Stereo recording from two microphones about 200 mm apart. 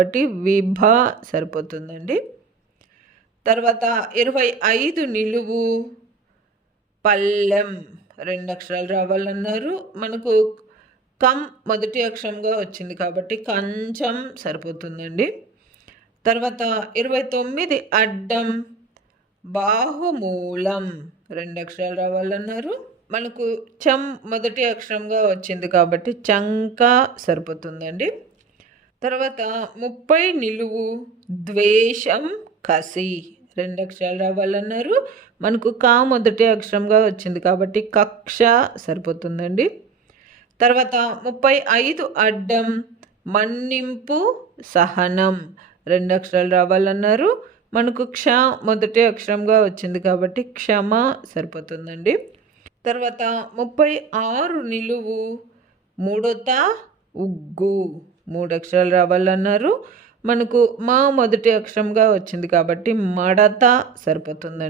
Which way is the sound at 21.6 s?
45° right (ahead or behind).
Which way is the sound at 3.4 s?
45° right (ahead or behind).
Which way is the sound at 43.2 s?
40° right (ahead or behind).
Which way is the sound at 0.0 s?
40° right (ahead or behind).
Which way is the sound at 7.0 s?
40° right (ahead or behind).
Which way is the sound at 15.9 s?
45° right (ahead or behind).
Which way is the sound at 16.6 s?
45° right (ahead or behind).